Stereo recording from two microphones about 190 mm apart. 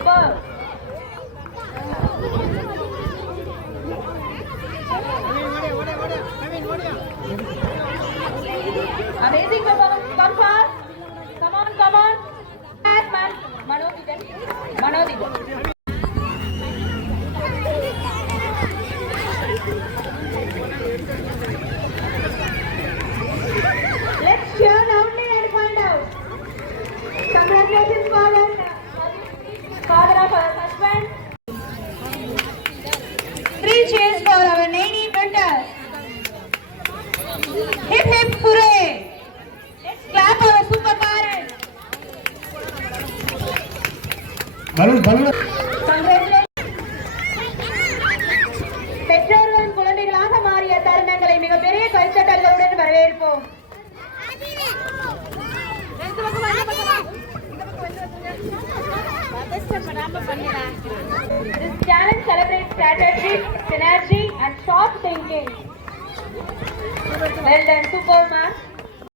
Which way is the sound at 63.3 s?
45° left (ahead or behind).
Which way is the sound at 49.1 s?
70° left (ahead or behind).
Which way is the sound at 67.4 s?
50° left (ahead or behind).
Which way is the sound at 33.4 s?
50° left (ahead or behind).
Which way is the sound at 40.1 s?
50° left (ahead or behind).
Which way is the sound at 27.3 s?
90° left.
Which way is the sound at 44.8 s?
50° left (ahead or behind).